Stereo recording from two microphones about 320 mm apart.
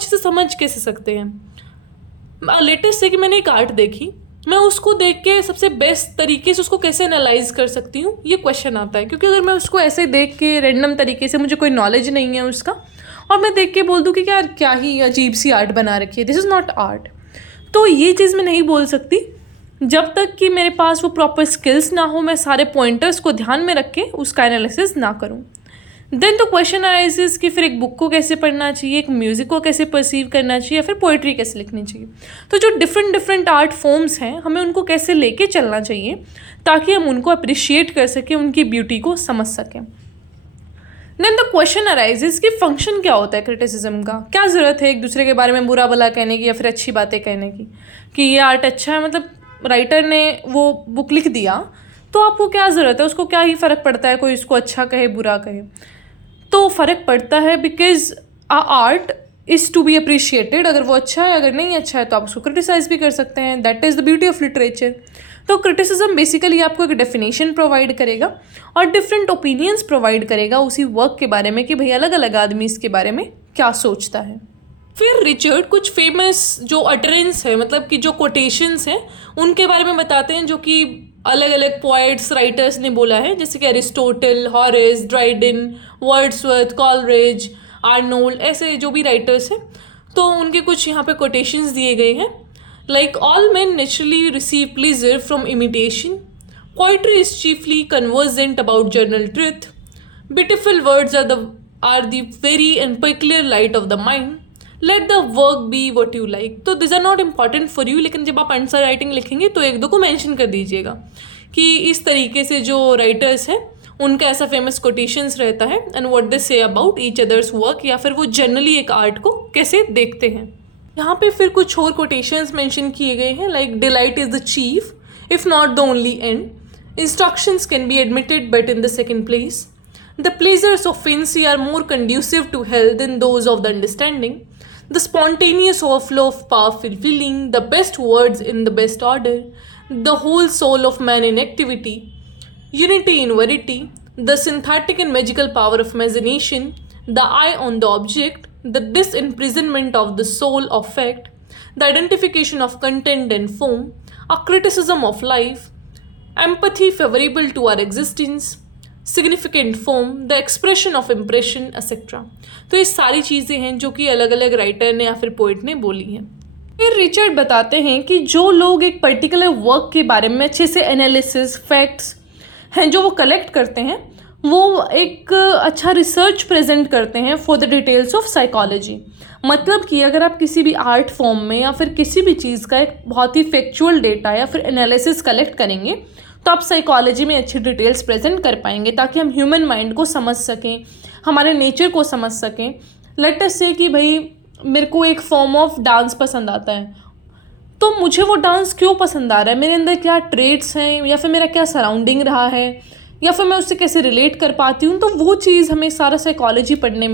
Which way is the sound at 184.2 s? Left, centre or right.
Centre.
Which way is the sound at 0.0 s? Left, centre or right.
Centre.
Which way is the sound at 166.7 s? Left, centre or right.
Centre.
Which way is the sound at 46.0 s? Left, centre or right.
Centre.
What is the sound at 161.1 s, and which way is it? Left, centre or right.
A woman's voice, centre.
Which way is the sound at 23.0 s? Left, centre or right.
Centre.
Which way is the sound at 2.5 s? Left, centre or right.
Centre.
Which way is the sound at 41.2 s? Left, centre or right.
Centre.